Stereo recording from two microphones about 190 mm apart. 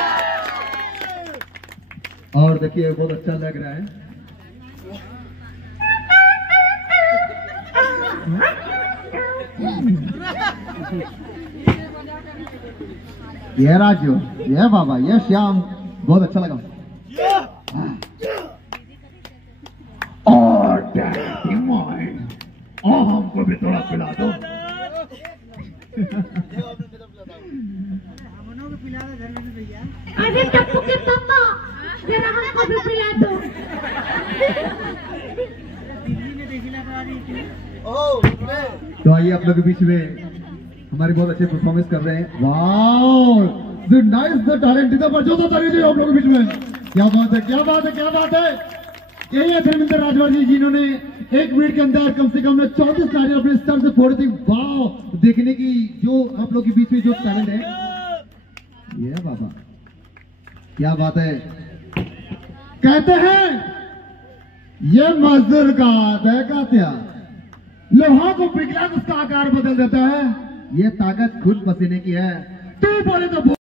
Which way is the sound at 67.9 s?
75° left (ahead or behind).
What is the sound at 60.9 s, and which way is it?
A man's voice, 70° left (ahead or behind).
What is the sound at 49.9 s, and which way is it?
A man's voice, 70° left (ahead or behind).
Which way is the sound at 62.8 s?
70° left (ahead or behind).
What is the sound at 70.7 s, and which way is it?
A man's voice, 65° left (ahead or behind).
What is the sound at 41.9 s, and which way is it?
A man's voice, 65° left (ahead or behind).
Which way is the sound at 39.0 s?
70° left (ahead or behind).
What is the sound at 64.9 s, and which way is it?
A man's voice, 70° left (ahead or behind).